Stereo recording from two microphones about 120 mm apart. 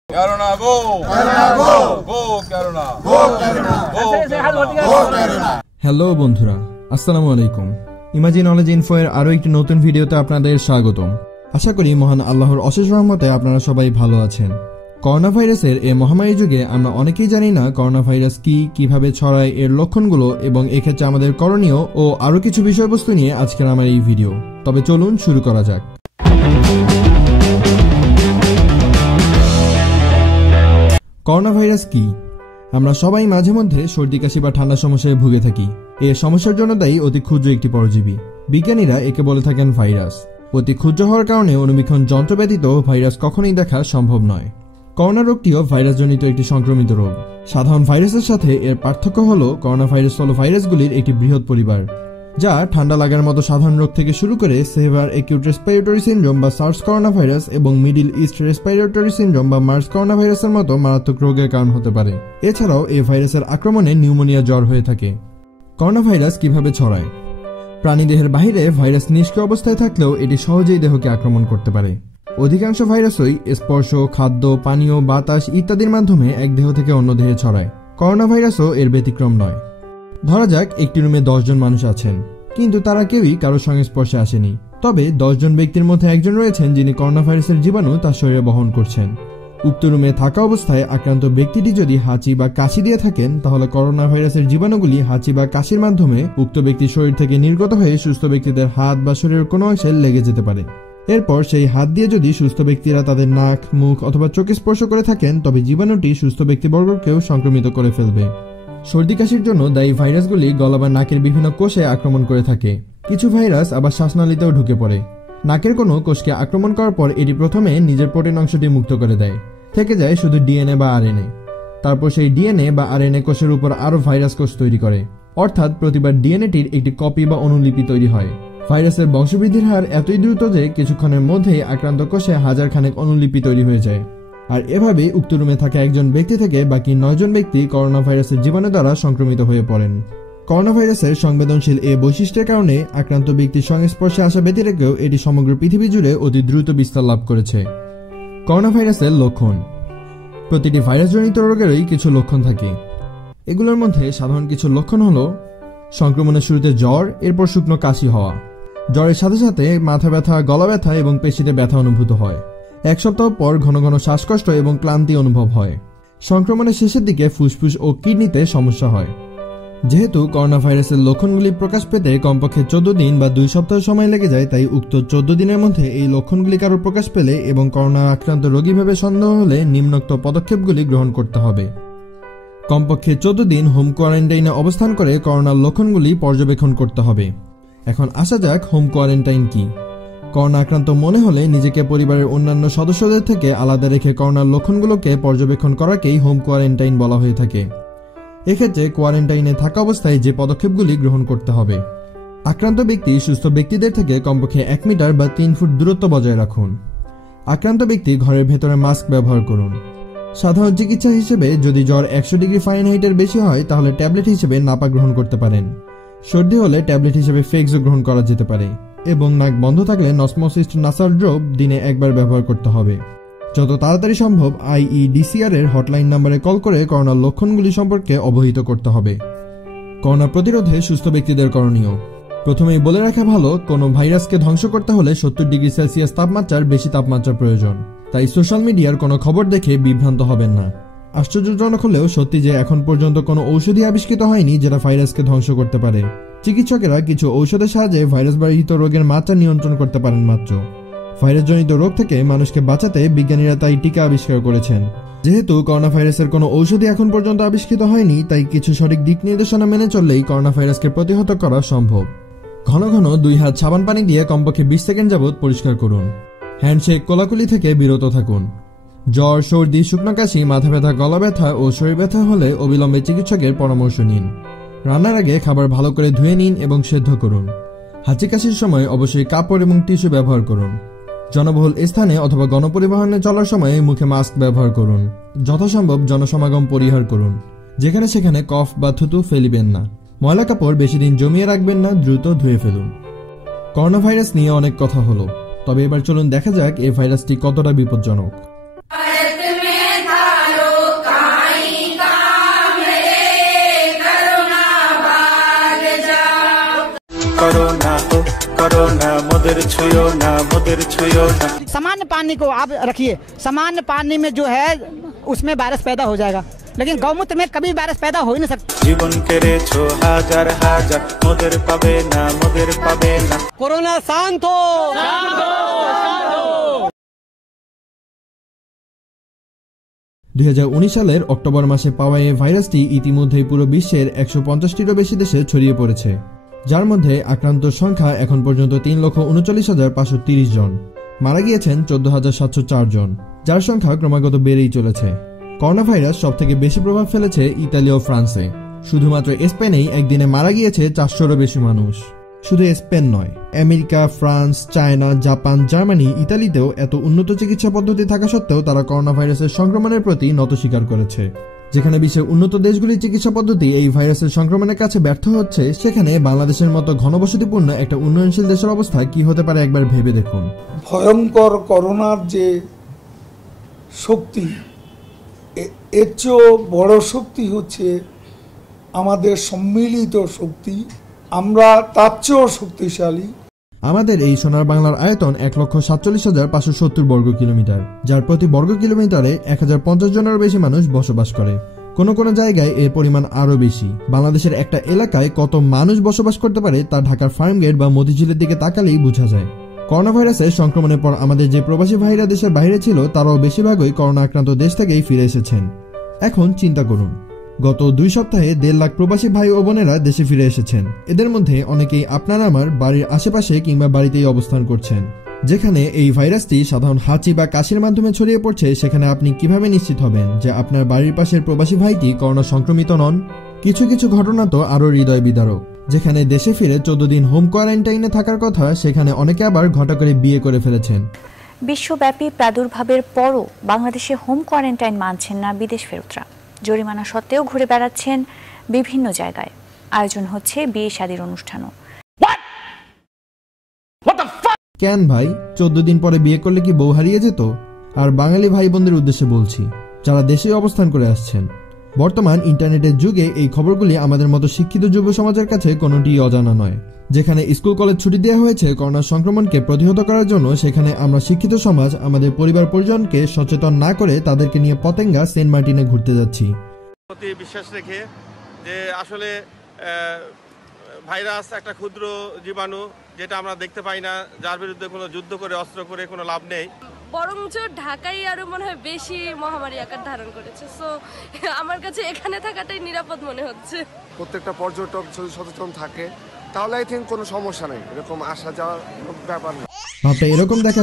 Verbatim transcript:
Karuna go, Karuna go, go Karuna, go Karuna, go Karuna. Hello বন্ধুরা, আসসালামু আলাইকুম। Imagine knowledge info এর আরো একটি নতুন ভিডিওতে আপনাদের স্বাগতম। আশা করি মহান আল্লাহর অশেষ রহমতে আপনারা সবাই ভালো আছেন। করোনা ভাইরাসের এই মহামারী যুগে আমরা অনেকেই জানি না করোনা ভাইরাস কি, কিভাবে ছড়ায়, এর লক্ষণগুলো এবং এক্ষেত্রে আমাদের করণীয় ও আরো কিছু বিষয়বস্তু নিয়ে আজকের আমার এই ভিডিও। তবে চলুন শুরু করা যাক। করোনা ভাইরাস কি? আমরা সবাই মাঝে মধ্যে সর্দি কাশি বা ঠান্ডা সমস্যায় ভুগে থাকি। এই সমস্যার জন্য দায়ী অতি ক্ষুদ্র একটি পরজীবী। বিজ্ঞানীরা একে বলে থাকেন ভাইরাস। অতি ক্ষুদ্র হওয়ার কারণে অনুবীক্ষণ যন্ত্র ব্যতীত ভাইরাস কখনোই দেখা সম্ভব নয়। করোনা রোগটিও ভাইরাসজনিত একটি সংক্রমিত রোগ। সাধারণ ভাইরাসের সাথে এর পার্থক্য হল করোনা ভাইরাস হল ভাইরাসগুলির একটি বৃহৎ পরিবার, যা ঠান্ডা লাগার মতো সাধারণ রোগ থেকে শুরু করে সেভার অ্যাকিউট রেসপিরেটরি সিনড্রোম বা সার্স করোনা ভাইরাস এবং মিডল ইস্ট রেসপিরেটরি সিনড্রোম বা মার্স করোনা ভাইরাসের মতো মারাত্মক রোগের কারণ হতে পারে। এছাড়াও এই ভাইরাসের আক্রমণে নিউমোনিয়া জ্বর হয়ে থাকে। করোনা ভাইরাস কিভাবে ছড়ায়? প্রাণীদেহের বাহিরে ভাইরাস নিষ্ক্রিয় অবস্থায় থাকলেও এটি সহজেই দেহকে আক্রমণ করতে পারে। অধিকাংশ ভাইরাসই স্পর্শ, খাদ্য, পানীয়, বাতাস ইত্যাদির মাধ্যমে এক দেহ থেকে অন্য দেহে ছড়ায়। করোনা ভাইরাসও এর ব্যতিক্রম নয়। ধরা যাক একটি রুমে দশ জন মানুষ আছেন, কিন্তু তারা কেউই কারোর সংস্পর্শে আসেনি। তবে দশ জন ব্যক্তির মধ্যে একজন রয়েছেন যিনি করোনা ভাইরাসের জীবাণু তার শরীরে বহন করছেন। উক্ত রুমে থাকা অবস্থায় আক্রান্ত ব্যক্তিটি যদি হাঁচি বা কাশি দিয়ে থাকেন, তাহলে করোনা ভাইরাসের জীবাণুগুলি হাঁচি বা কাশির মাধ্যমে উক্ত ব্যক্তির শরীর থেকে নির্গত হয়ে সুস্থ ব্যক্তিদের হাত বা শরীরের কোনো অংশে লেগে যেতে পারে। এরপর সেই হাত দিয়ে যদি সুস্থ ব্যক্তিরা তাদের নাক, মুখ অথবা চোখে স্পর্শ করে থাকেন, তবে জীবাণুটি সুস্থ ব্যক্তিবর্গকেও সংক্রমিত করে ফেলবে। সর্দি কাশির জন্য দায়ী ভাইরাসগুলি গলা বা নাকের বিভিন্ন কোষে আক্রমণ করে থাকে। কিছু ভাইরাস আবার শ্বাসনালীতেও ঢুকে পড়ে। নাকের কোনো কোষকে আক্রমণ করার পর এটি প্রথমে নিজের প্রোটিন অংশটি মুক্ত করে দেয়। থেকে যায় শুধু ডিএনএ বা আরএনএ। তারপর সেই ডিএনএ বা আরএনএ কোষের উপর আরো ভাইরাস কোষ তৈরি করে, অর্থাৎ প্রতিবার ডিএনএটির একটি কপি বা অনুলিপি তৈরি হয়। ভাইরাসের বংশবৃদ্ধির হার এতই দ্রুত যে কিছুক্ষণের মধ্যেই আক্রান্ত কোষে হাজার খানেক অনুলিপি তৈরি হয়ে যায়। আর এভাবে উক্ত রুমে থাকা একজন ব্যক্তি থেকে বাকি নয়জন ব্যক্তি করোনা ভাইরাসের জীবাণু দ্বারা সংক্রমিত হয়ে পড়েন। করোনা ভাইরাসের সংবেদনশীল এই বৈশিষ্ট্যের কারণে আক্রান্ত ব্যক্তির সংস্পর্শে আসা ব্যক্তি রেখেও এটি সমগ্র পৃথিবী জুড়ে অতি দ্রুত বিস্তার লাভ করেছে। করোনা ভাইরাসের লক্ষণ। প্রতিটি ভাইরাসজনিত রোগেরই কিছু লক্ষণ থাকে। এগুলোর মধ্যে সাধারণ কিছু লক্ষণ হলো সংক্রমণের শুরুতে জ্বর, এরপর শুকনো কাশি হওয়া। জ্বরের সাথে সাথে মাথা ব্যথা, গলা ব্যথা এবং পেশিতে ব্যথা অনুভূত হয়। এক সপ্তাহ পর ঘন ঘন শ্বাসকষ্ট এবং ক্লান্তি অনুভব হয়। সংক্রমণের শেষের দিকে ফুসফুস ও কিডনিতে সমস্যা হয়। যেহেতু করোনা ভাইরাসের লক্ষণগুলি প্রকাশ পেতে কমপক্ষে চোদ্দ দিন বা দুই সপ্তাহ সময় লেগে যায়, তাই উক্ত চোদ্দ দিনের মধ্যে এই লক্ষণগুলি কারো প্রকাশ পেলে এবং করোনা আক্রান্ত রোগী ভেবে সন্দেহ হলে নিম্নোক্ত পদক্ষেপগুলি গ্রহণ করতে হবে। কমপক্ষে চোদ্দ দিন হোম কোয়ারেন্টাইনে অবস্থান করে করোনার লক্ষণগুলি পর্যবেক্ষণ করতে হবে। এখন আসা যাক হোম কোয়ারেন্টাইন কি। করোনা আক্রান্ত মনে হলে নিজেকে পরিবারের অন্যান্য সদস্যদের থেকে আলাদা রেখে করোনার লক্ষণগুলোকে পর্যবেক্ষণ করাকেই হোম কোয়ারেন্টাইন বলা হয়ে থাকে। এক্ষেত্রে কোয়ারেন্টাইনে থাকা অবস্থায় যে পদক্ষেপগুলি গ্রহণ করতে হবে: আক্রান্ত ব্যক্তি সুস্থ ব্যক্তিদের থেকে কমপক্ষে এক মিটার বা তিন ফুট দূরত্ব বজায় রাখুন। আক্রান্ত ব্যক্তি ঘরের ভেতরে মাস্ক ব্যবহার করুন। সাধারণ চিকিৎসা হিসেবে যদি জ্বর একশো ডিগ্রি ফারেনহাইটের বেশি হয়, তাহলে ট্যাবলেট হিসেবে নাপা গ্রহণ করতে পারেন। সর্দি হলে ট্যাবলেট হিসেবে ফেক্সও গ্রহণ করা যেতে পারে এবং নাক বন্ধ থাকলে নসমোসিস্ট নাসাল ড্রপ দিনে একবার ব্যবহার করতে হবে। যত তাড়াতাড়ি সম্ভব আইইডিসিআর এর হটলাইন নম্বরে কল করে করোনার লক্ষণগুলি সম্পর্কে অবহিত করতে হবে। করোনা প্রতিরোধে সুস্থ ব্যক্তিদের করণীয়। প্রথমেই বলে রাখা ভালো, কোনো ভাইরাসকে ধ্বংস করতে হলে সত্তর ডিগ্রি সেলসিয়াস তাপমাত্রার বেশি তাপমাত্রা প্রয়োজন। তাই সোশ্যাল মিডিয়ার কোনো খবর দেখে বিভ্রান্ত হবেন না। আশ্চর্যজনক হলেও সত্যি যে এখন পর্যন্ত কোনো ঔষধই আবিষ্কৃত হয়নি যেটা ভাইরাসকে ধ্বংস করতে পারে। চিকিৎসকেরা কিছু ঔষধের সাহায্যে ভাইরাস বাহিত রোগের মাত্রা নিয়ন্ত্রণ করতে পারেন মাত্র। ভাইরাসজনিত রোগ থেকে মানুষকে বাঁচাতে বিজ্ঞানীরা তাই টিকা আবিষ্কার করেছেন। যেহেতু করোনা ভাইরাসের কোনো ঔষধি এখন পর্যন্ত আবিষ্কৃত হয়নি, তাই কিছু সঠিক দিক নির্দেশনা মেনে চললেই করোনা ভাইরাসকে প্রতিহত করা সম্ভব। ঘন ঘন দুই হাত সাবান পানি দিয়ে কমপক্ষে বিশ সেকেন্ড যাবত পরিষ্কার করুন। হ্যান্ডশেক, কোলাকুলি থেকে বিরত থাকুন। জ্বর, সর্দি, শুকনো কাশি, মাথা ব্যথা, গলা ব্যথা ও শরীর ব্যথা হলে অবিলম্বে চিকিৎসকের পরামর্শ নিন। রান্নার আগে খাবার ভালো করে ধুয়ে নিন এবং সেদ্ধ করুন। হাঁচি কাশির সময় অবশ্যই কাপড় এবং টিস্যু ব্যবহার করুন। জনবহুল স্থানে অথবা গণপরিবহনে চলার সময় মুখে মাস্ক ব্যবহার করুন। যথাসম্ভব জনসমাগম পরিহার করুন। যেখানে সেখানে কফ বা থুতু ফেলিবেন না। ময়লা কাপড় বেশি দিন জমিয়ে রাখবেন না, দ্রুত ধুয়ে ফেলুন। করোনা ভাইরাস নিয়ে অনেক কথা হলো, তবে এবার চলুন দেখা যাক এই ভাইরাসটি কতটা বিপজ্জনক। सामान्य पानी को आप रखिए, सामान्य पानी में जो है उसमें वायरस पैदा हो जाएगा, लेकिन गौमूत्र में कभी वायरस पैदा हो ही नहीं सकता। जीवन करे छो हजार हजार मोदर पाबे ना मोदर पाबे ना। कोरोना शांत हो, शांत हो, शांत हो। দুই হাজার উনিশ সালের অক্টোবর মাসে পাওয়া এই ভাইরাসটি ইতিমধ্যেই পুরো বিশ্বের একশো পঞ্চাশটিরও বেশি দেশে ছড়িয়ে পড়েছে, যার মধ্যে আক্রান্ত সংখ্যা এখন পর্যন্ত তিন লক্ষ উনচল্লিশ হাজার পাঁচশো তিরিশ জন। মারা গিয়েছেন চোদ্দ হাজার সাতশো চার জন, যার সংখ্যা ক্রমাগত বেড়েই চলেছে। করোনা ভাইরাস সব থেকে বেশি প্রভাব ফেলেছে ইতালি ও ফ্রান্সে। শুধুমাত্র স্পেনেই একদিনে মারা গিয়েছে চারশোরও বেশি মানুষ। শুধু স্পেন নয়, America, France, China, Japan, Germany, ইতালিতেও এত উন্নত চিকিৎসা পদ্ধতি থাকা সত্ত্বেও তারা করোনা ভাইরাসের সংক্রমণের প্রতি নত স্বীকার করেছে। যেখানে বিশ্বের উন্নত দেশগুলির চিকিৎসা পদ্ধতি এই ভাইরাসের সংক্রমণের কাছে ব্যর্থ হচ্ছে, সেখানে বাংলাদেশের মতো ঘনবসতিপূর্ণ একটা উন্নয়নশীল দেশের অবস্থা কি হতে পারে একবার ভেবে দেখুন। ভয়ঙ্কর করোনার যে শক্তি, এর চেয়েও বড় শক্তি হচ্ছে আমাদের সম্মিলিত শক্তি। আমরা তার চেয়েও শক্তিশালী। আমাদের এই সোনার বাংলার আয়তন এক লক্ষ সাতচল্লিশ হাজার পাঁচশো সত্তর বর্গ কিলোমিটার, যার প্রতি বর্গ কিলোমিটারে এক হাজার পঞ্চাশ জনেরও বেশি মানুষ বসবাস করে। কোনো কোনো জায়গায় এর পরিমাণ আরও বেশি। বাংলাদেশের একটা এলাকায় কত মানুষ বসবাস করতে পারে তা ঢাকার ফার্মগেট বা মতিঝিলের দিকে তাকালেই বোঝা যায়। করোনা ভাইরাসের সংক্রমণের পর আমাদের যে প্রবাসী ভাইরা দেশের বাইরে ছিল, তারাও বেশিরভাগই করোনা আক্রান্ত দেশ থেকেই ফিরে এসেছেন। এখন চিন্তা করুন, গত দুই সপ্তাহে দেড় লাখ প্রবাসী ভাই ও বোনেরা দেশে ফিরে এসেছেন। এদের মধ্যে অনেকেই আপনার আমার বাড়ির আশেপাশে কিংবা বাড়িতেই অবস্থান করছেন। যেখানে এই ভাইরাসটি সাধারণ হাঁচি বা কাশির মাধ্যমে ছড়িয়ে পড়ছে, সেখানে আপনি কিভাবে নিশ্চিত হবেন যে আপনার বাড়ির পাশের প্রবাসী ভাইটি করোনা সংক্রমিত নন? কিছু কিছু ঘটনা তো আরও হৃদয় বিদারক। যেখানে দেশে ফিরে চোদ্দ দিন হোম কোয়ারেন্টাইনে থাকার কথা, সেখানে অনেকে আবার ঘটা করে বিয়ে করে ফেলেছেন। বিশ্বব্যাপী প্রাদুর্ভাবের পরও বাংলাদেশে হোম কোয়ারেন্টাইন মানছেন না বিদেশ ফেরতরা। জরিমানা সত্ত্বেও ঘুরে বেড়াচ্ছেন বিভিন্ন জায়গায়। আয়োজন হচ্ছে বিয়ে শাদীর অনুষ্ঠানও। কেন ভাই, চোদ্দ দিন পরে বিয়ে করলে কি বউ হারিয়ে যেত? আর বাঙালি ভাই বোনদের উদ্দেশ্যে বলছি, যারা দেশে অবস্থান করে আসছেন। বর্তমান ইন্টারনেটের যুগে এই খবরগুলি আমাদের মতো শিক্ষিত যুব সমাজের কাছে কোনোটি অজানা নয়। যেখানে স্কুল কলেজ ছুটি দেওয়া হয়েছে করোনা সংক্রমণকে প্রতিহত করার জন্য, সেখানে আমরা শিক্ষিত সমাজ আমাদের পরিবার পরিজনকে সচেতন না করে তাদেরকে নিয়ে পতেঙ্গা সেন্ট মার্টিনে ঘুরতে যাচ্ছি। বিশ্বাস রেখে যে আসলে ভাইরাস একটা ক্ষুদ্র জীবাণু, যেটা আমরা দেখতে পাই না, যার বিরুদ্ধে কোনো যুদ্ধ করে অস্ত্র করে কোনো লাভ নেই। বরঞ্চ ঢাকায় আরো মনে হয় বেশি মহামারী আকার ধারণ করেছে। সো আমার কাছে এখানে থাকাটাই নিরাপদ মনে হচ্ছে। প্রত্যেকটা পর্যটক যদি সচেতন থাকে তাহলে আই থিঙ্ক কোনো সমস্যা নেই, এরকম আসা যাওয়ার ব্যাপার না। ভাবটা এরকম দেখা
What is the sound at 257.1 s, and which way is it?
Speech, 65° left (ahead or behind).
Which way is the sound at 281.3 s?
40° left (ahead or behind).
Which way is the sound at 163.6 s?
40° left (ahead or behind).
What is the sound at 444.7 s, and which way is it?
Speech, 45° left (ahead or behind).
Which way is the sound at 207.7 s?
45° left (ahead or behind).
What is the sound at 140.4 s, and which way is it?
Speech, 65° left (ahead or behind).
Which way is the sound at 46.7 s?
40° left (ahead or behind).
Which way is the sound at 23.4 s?
55° left (ahead or behind).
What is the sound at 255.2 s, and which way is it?
Speech, 75° left (ahead or behind).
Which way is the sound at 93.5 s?
55° left (ahead or behind).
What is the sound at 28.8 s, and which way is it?
Music, centre (ahead or behind).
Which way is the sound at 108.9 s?
45° left (ahead or behind).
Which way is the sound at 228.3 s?
45° left (ahead or behind).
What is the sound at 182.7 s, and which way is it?
Speech, 60° left (ahead or behind).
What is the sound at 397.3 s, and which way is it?
Speech, 55° left (ahead or behind).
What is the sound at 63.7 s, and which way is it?
Speech, 45° left (ahead or behind).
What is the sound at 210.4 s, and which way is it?
Speech, 50° left (ahead or behind).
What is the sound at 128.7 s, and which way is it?
Speech, 45° left (ahead or behind).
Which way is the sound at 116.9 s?
40° left (ahead or behind).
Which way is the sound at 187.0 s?
60° left (ahead or behind).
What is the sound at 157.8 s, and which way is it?
Speech, 45° left (ahead or behind).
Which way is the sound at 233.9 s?
50° left (ahead or behind).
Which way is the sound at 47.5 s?
55° left (ahead or behind).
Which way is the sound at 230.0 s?
55° left (ahead or behind).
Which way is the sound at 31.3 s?
55° left (ahead or behind).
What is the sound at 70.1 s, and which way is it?
Speech, 35° left (ahead or behind).